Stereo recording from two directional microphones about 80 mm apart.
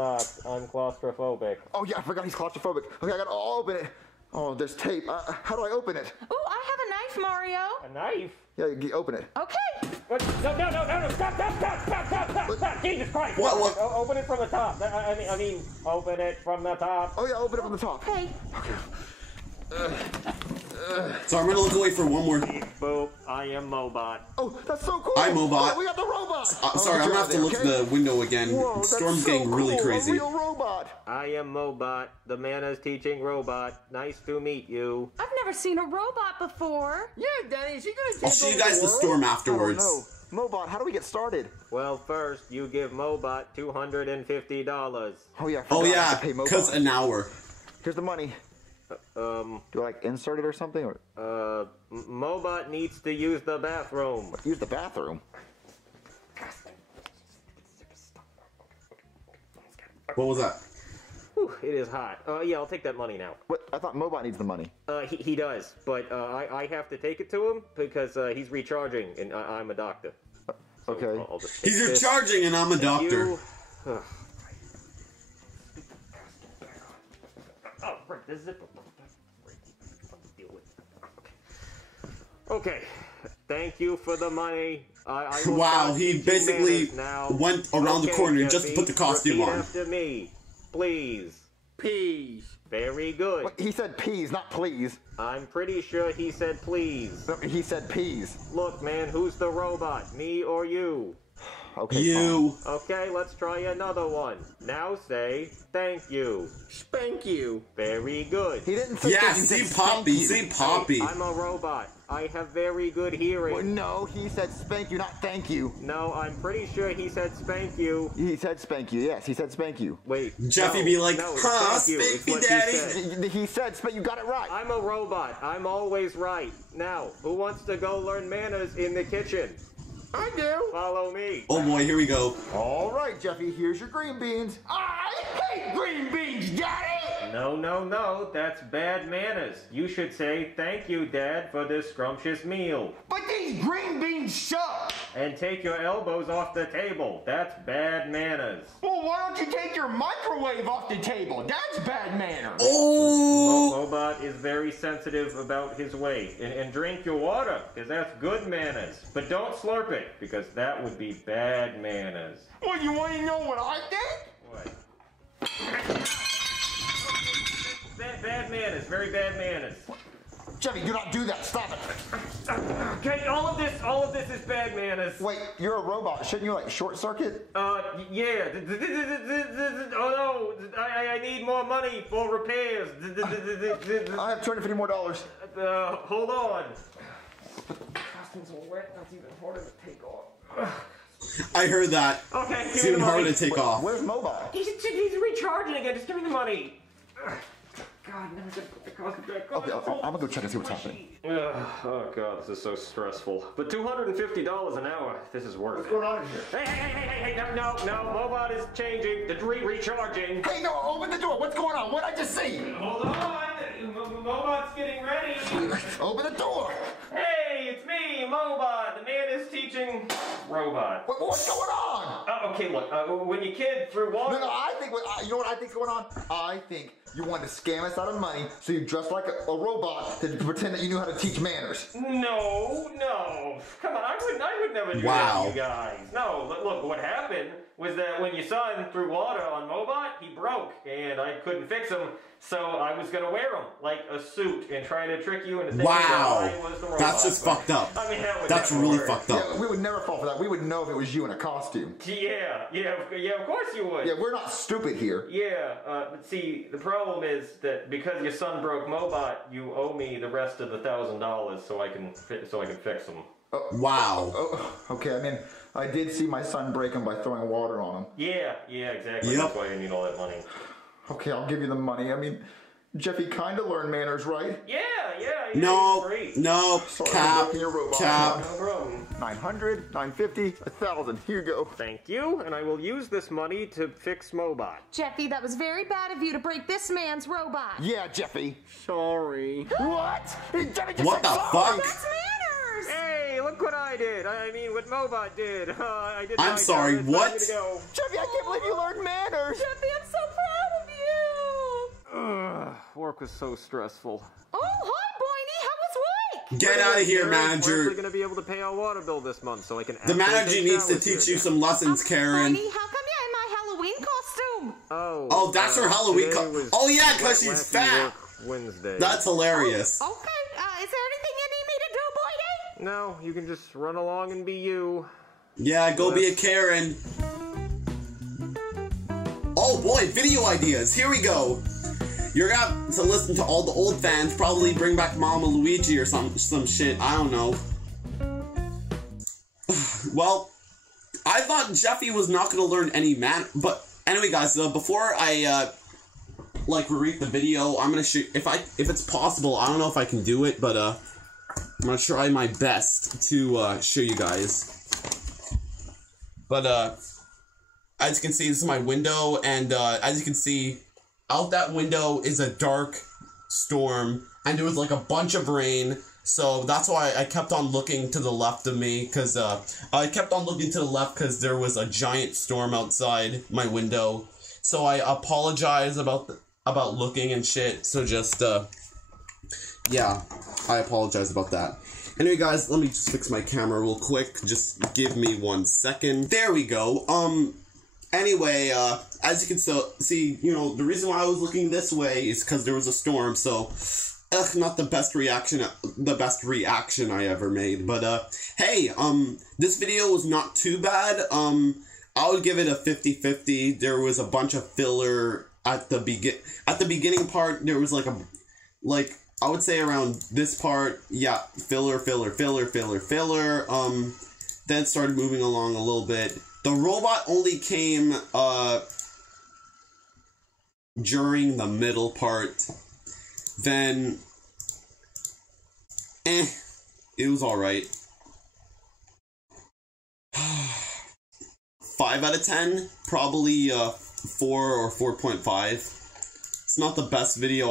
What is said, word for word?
Uh, I'm claustrophobic. Oh yeah, I forgot he's claustrophobic. Okay, I gotta open it. Oh, there's tape. Uh, how do I open it? Oh, I have a knife, Mario. A knife? Yeah, you open it. Okay. What? No, no, no, no, no! Stop, stop, stop, stop, stop, stop, stop! Jesus Christ! What? What? O open it from the top. I mean, I mean, open it from the top. Oh yeah, open it from the top. Okay. Okay. Uh, uh, so I'm gonna look away for one more. Boop! I am Mobot. Oh, that's so cool! I'm Mobot. Oh, we got the robot. Uh, sorry, oh, I'm gonna have to look okay? the window again. Whoa, Storm's getting so really cool. crazy. A real robot. I am Mobot, the man is teaching robot. Nice to meet you. I've never seen a robot before. Yeah, Danny, is he gonna take I'll show you guys the, the storm afterwards. Oh, no. Mobot, how do we get started? Well, first, you give Mobot two hundred fifty dollars. Oh, yeah. Oh, yeah, because an hour. Here's the money. Uh, um. Do I, like, insert it or something? Or? Uh, Mobot needs to use the bathroom. Use the bathroom? What was that? Whew, it is hot. Uh, yeah, I'll take that money now. What? I thought Mobot needs the money. Uh, he, he does, but uh, I, I have to take it to him because uh, he's recharging, and I, I'm a doctor. Uh, so okay. I'll, I'll just he's recharging, and I'm a doctor. You, uh, oh, right, the zipper. Deal with it. Okay. Thank you for the money. I, I wow, he basically went around okay, the corner Jeffy, just to put the costume on. After me. Please. Peas. Very good. What, he said peas, not please. I'm pretty sure he said please. No, he said peas. Look, man, who's the robot? Me or you? Okay, you. Fine. Okay, let's try another one. Now say, thank you. Spank you. Very good. He didn't say yeah, see Poppy, see Poppy. Hey, I'm a robot. I have very good hearing. Well, no, he said spank you, not thank you. No, I'm pretty sure he said spank you. He said spank you, yes, he said spank you. Wait. Jeffy no, be like, no, huh, spank, spank me, daddy. He said. he said spank you, got it right. I'm a robot. I'm always right. Now, who wants to go learn manners in the kitchen? I do. Follow me. Oh boy, here we go. All right, Jeffy, here's your green beans. I hate green beans, Daddy! No, no, no, that's bad manners. You should say, thank you, Dad, for this scrumptious meal. But these green beans suck! And take your elbows off the table. That's bad manners. Well, why don't you take your microwave off the table? That's bad manners. Oh! Mobot is very sensitive about his weight. And, and drink your water, because that's good manners. But don't slurp it, because that would be bad manners. Well, you want to know what I think? What? Bad, bad manners, very bad manners. Jeffy, do not do that. Stop it. Okay, all of this, all of this is bad manners. Wait, you're a robot. Shouldn't you like short circuit? Uh, yeah. Oh no, I, I need more money for repairs. I have two hundred fifty more dollars. Uh, hold on. The costume's all wet. That's even harder to take off. I heard that. Okay, it's even harder to take Where, off. Where's Mobot? He's, he's recharging again. Just give me the money. God, never gonna put the costume back on. Okay, okay, I'm gonna go check and see what's happening. Uh, oh God, this is so stressful. But two hundred fifty dollars an hour, this is worth it. What's going on here? Hey, hey, hey, hey, hey, no, no, no, Mobot is changing, the re recharging. Hey, no, open the door. What's going on? What did I just see? Hold on, Mobot's getting ready. Open the door. Hey, it's me, Mobot. The man is teaching robot. What, what's going on? Uh, okay, look, uh, when your kid threw water. No, no, I think, what, uh, you know what I think's going on? I think you wanted to scam us out of money, so you dressed like a, a robot to pretend that you knew how to teach manners. No, no. Come on, I would, I would never do wow. that to you guys. No, look, look, what happened was that when you saw him through water on Mobot, he broke, and I couldn't fix him, so I was gonna wear him like a suit and try to trick you into thinking wow. that I was the robot. That's just but, fucked up. I mean, that would That's really work. fucked up. Yeah, we would never fall for that. We would know if it was you in a costume. Yeah, yeah, yeah, of course you would. Yeah, we're not stupid here. Yeah, uh, but see, the problem is that because your son broke Mobot, you owe me the rest of the thousand dollars so I can so I can fix him. Oh, wow. Oh, okay, I mean, I did see my son break him by throwing water on him. Yeah, yeah, exactly. Yep. That's why I need all that money. Okay, I'll give you the money. I mean, Jeffy kind of learned manners, right? Yeah, yeah, yeah. No, no, Cap, Cap. No problem. nine hundred, nine fifty, one thousand. Here you go. Thank you, and I will use this money to fix Mobot. Jeffy, that was very bad of you to break this man's robot. Yeah, Jeffy. Sorry. What? Jeffy just what the sorry. fuck? That's manners. Hey, look what I did. I mean, what Mobot did. Uh, I did I'm sorry, job. what? Jeffy, I can't believe you learned manners. Jeffy, I'm so proud of you. Ugh, work was so stressful. Oh, hi, Boiny. How was work? Get out of here, manager. We're going to be able to pay our water bill this month, so I can. The manager needs to teach you some lessons, Karen. Boiny, how come you're in my Halloween costume? Oh. Oh, that's uh, her Halloween costume. Oh yeah, because she's fat. Wednesday. That's hilarious. Oh, okay. Uh, is there anything you need me to do, Boiny? No, you can just run along and be you. Yeah, go Let's... be a Karen. Oh boy, video ideas. Here we go. You're gonna have to listen to all the old fans, probably bring back Mama Luigi or some some shit, I don't know. Well, I thought Jeffy was not gonna learn any man, but anyway guys, uh, before I, uh, like, read the video, I'm gonna shoot, if I, if it's possible, I don't know if I can do it, but, uh, I'm gonna try my best to, uh, show you guys. But, uh, as you can see, this is my window, and, uh, as you can see, out that window is a dark storm, and there was like a bunch of rain, so that's why I kept on looking to the left of me, because uh, I kept on looking to the left because there was a giant storm outside my window, so I apologize about the, about looking and shit, so just, uh, yeah, I apologize about that. Anyway guys, let me just fix my camera real quick, just give me one second. There we go, um... Anyway, uh, as you can so see, you know, the reason why I was looking this way is because there was a storm, so, ugh, not the best reaction, the best reaction I ever made, but, uh, hey, um, this video was not too bad, um, I would give it a fifty fifty, there was a bunch of filler at the begin, at the beginning part, there was like a, like, I would say around this part, yeah, filler, filler, filler, filler, filler, um, then started moving along a little bit. The robot only came, uh, during the middle part, then, eh, it was alright. five out of ten, probably, uh, four or four point five. It's not the best video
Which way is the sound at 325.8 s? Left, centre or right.
Left.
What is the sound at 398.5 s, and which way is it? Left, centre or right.
Speech, left.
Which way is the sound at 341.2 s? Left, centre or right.
Left.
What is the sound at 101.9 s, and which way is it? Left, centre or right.
Speech, left.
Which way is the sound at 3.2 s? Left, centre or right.
Centre.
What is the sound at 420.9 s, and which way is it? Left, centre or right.
Speech, left.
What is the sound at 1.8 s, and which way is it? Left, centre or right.
Speech, left.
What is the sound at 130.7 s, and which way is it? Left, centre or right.
Speech, left.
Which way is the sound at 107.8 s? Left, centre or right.
Left.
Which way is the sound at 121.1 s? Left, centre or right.
Left.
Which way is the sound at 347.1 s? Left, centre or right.
Left.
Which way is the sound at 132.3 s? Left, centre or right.
Centre.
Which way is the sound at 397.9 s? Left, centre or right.
Left.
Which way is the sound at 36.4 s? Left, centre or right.
Right.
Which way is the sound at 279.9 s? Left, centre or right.
Centre.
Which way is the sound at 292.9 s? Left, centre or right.
Left.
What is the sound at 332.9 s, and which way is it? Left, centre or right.
Speech, left.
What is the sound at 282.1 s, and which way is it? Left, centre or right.
Speech, left.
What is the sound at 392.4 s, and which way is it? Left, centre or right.
Speech, left.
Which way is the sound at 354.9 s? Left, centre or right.
Left.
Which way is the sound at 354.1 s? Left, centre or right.
Left.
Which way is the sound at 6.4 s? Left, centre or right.
Right.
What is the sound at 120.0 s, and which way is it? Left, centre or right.
Speech, left.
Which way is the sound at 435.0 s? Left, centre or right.
Left.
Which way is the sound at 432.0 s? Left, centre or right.
Left.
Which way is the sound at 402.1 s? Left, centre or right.
Left.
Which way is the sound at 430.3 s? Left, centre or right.
Left.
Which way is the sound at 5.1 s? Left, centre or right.
Left.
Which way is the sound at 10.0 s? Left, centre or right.
Centre.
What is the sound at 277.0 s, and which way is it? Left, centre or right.
Speech, left.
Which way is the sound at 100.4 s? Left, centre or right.
Left.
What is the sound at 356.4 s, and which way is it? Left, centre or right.
Speech, centre.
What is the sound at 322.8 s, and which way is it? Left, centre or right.
Speech, left.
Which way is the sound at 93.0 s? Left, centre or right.
Left.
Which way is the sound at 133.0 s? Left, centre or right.
Centre.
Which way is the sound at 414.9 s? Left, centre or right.
Left.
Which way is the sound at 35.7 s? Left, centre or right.
Right.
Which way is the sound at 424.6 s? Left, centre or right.
Left.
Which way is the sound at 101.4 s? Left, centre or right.
Left.